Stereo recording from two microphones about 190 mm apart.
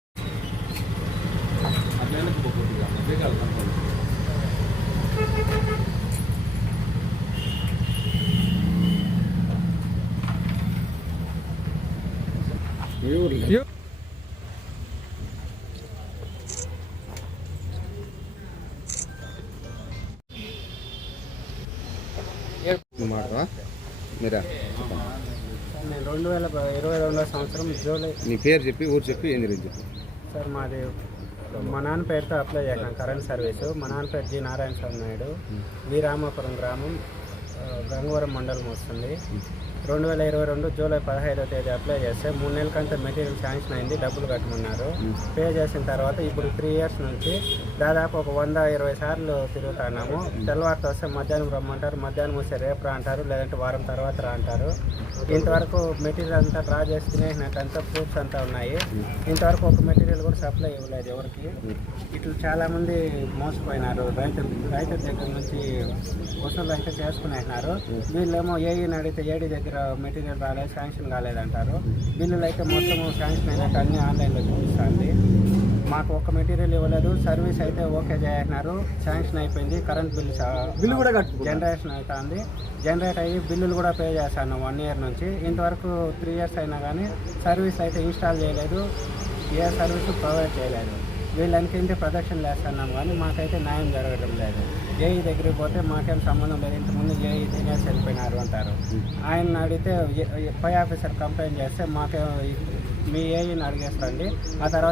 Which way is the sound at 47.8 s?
5° left (ahead or behind).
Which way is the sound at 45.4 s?
10° left (ahead or behind).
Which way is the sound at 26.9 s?
25° left (ahead or behind).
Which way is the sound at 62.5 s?
5° left (ahead or behind).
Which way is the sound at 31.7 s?
5° left (ahead or behind).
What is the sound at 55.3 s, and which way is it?
A man's voice, 5° left (ahead or behind).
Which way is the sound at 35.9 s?
10° left (ahead or behind).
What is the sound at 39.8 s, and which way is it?
Speech, 5° left (ahead or behind).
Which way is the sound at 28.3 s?
55° left (ahead or behind).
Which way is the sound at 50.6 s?
5° left (ahead or behind).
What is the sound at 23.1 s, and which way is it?
Speech, 45° left (ahead or behind).